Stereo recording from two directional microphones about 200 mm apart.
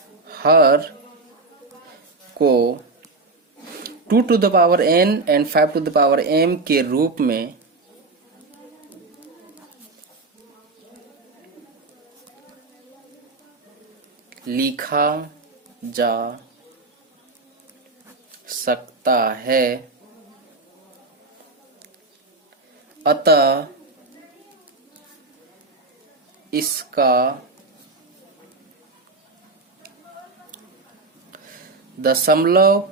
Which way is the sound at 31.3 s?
40° right (ahead or behind).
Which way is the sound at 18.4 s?
45° right (ahead or behind).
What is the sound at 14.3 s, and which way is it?
Speech, 45° right (ahead or behind).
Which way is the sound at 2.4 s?
50° right (ahead or behind).